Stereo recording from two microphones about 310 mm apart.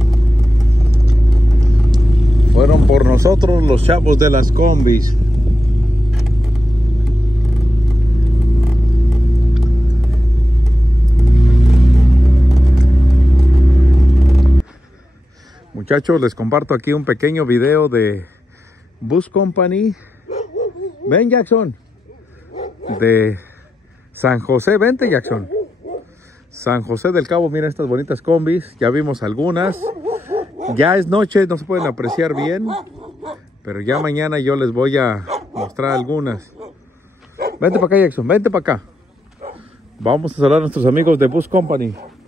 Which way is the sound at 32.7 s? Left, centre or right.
Centre.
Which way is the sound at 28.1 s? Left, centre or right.
Centre.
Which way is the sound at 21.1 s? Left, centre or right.
Centre.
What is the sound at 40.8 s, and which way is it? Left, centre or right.
Speech, right.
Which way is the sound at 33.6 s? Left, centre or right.
Centre.